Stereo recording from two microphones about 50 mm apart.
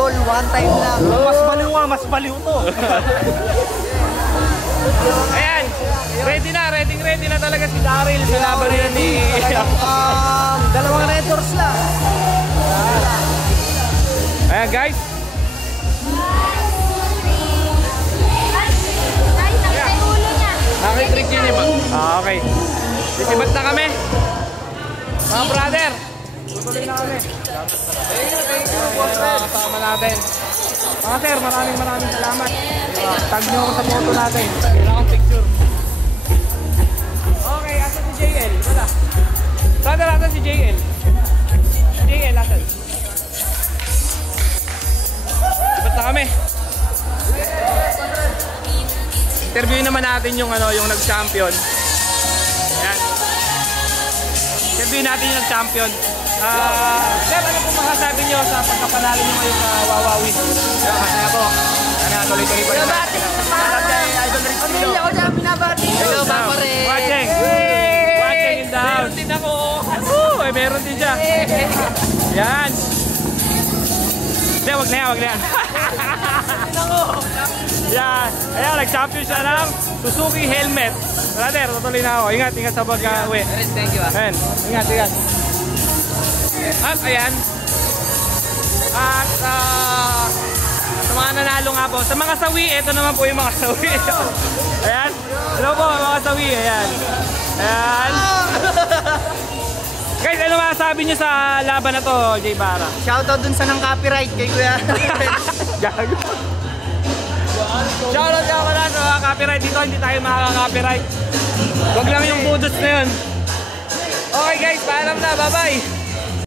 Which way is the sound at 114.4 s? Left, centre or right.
Centre.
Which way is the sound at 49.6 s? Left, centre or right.
Centre.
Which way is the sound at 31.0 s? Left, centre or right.
Right.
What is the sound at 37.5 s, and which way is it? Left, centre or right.
Music, centre.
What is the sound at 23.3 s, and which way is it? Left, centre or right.
Music, centre.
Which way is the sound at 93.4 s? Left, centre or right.
Centre.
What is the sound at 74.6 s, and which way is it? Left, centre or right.
Speech, centre.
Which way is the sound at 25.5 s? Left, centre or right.
Centre.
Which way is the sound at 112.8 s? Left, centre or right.
Centre.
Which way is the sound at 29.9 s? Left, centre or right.
Right.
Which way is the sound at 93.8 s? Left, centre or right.
Centre.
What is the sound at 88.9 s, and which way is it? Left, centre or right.
Music, centre.